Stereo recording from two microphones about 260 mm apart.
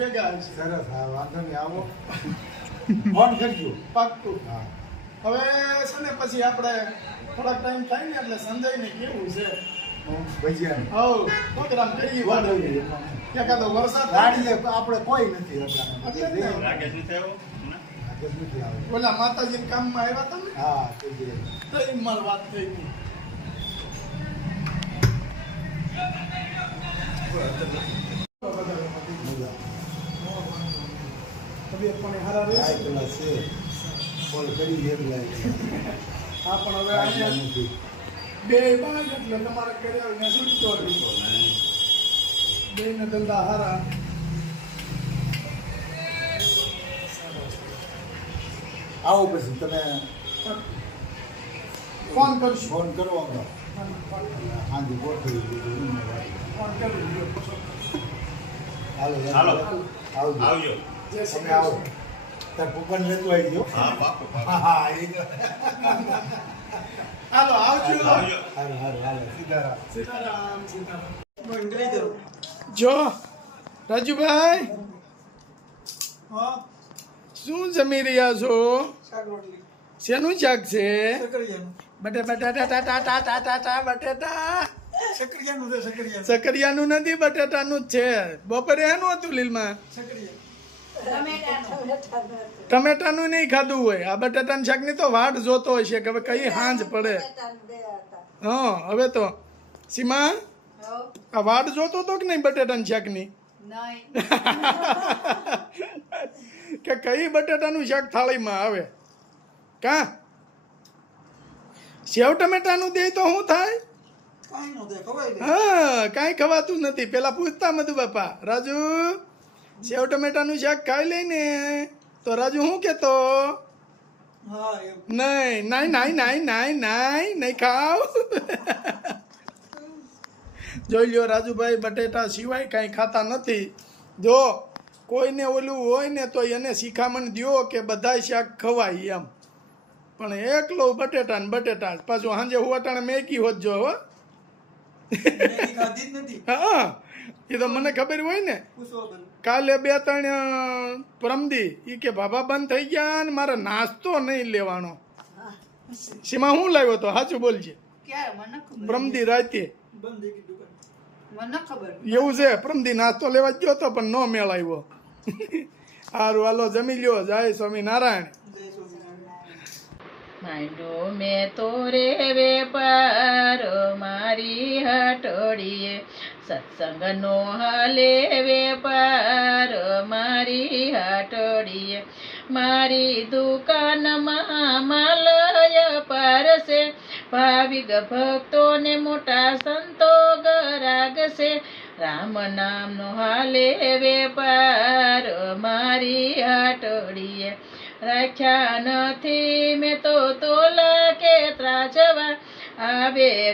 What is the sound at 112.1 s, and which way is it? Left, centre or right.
Speech, centre.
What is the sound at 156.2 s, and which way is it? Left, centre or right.
Speech, centre.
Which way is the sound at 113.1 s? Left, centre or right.
Centre.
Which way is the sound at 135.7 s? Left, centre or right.
Centre.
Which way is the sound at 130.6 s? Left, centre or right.
Centre.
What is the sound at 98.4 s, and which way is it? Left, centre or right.
Speech, centre.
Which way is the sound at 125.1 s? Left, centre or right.
Centre.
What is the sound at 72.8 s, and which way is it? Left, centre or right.
Speech, centre.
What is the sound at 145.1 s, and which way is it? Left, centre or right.
Speech, centre.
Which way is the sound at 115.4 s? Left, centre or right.
Centre.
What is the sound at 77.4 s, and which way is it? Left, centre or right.
Speech, centre.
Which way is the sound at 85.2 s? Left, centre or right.
Right.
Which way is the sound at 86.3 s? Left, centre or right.
Centre.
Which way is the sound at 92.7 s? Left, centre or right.
Centre.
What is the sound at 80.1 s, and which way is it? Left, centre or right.
Speech, centre.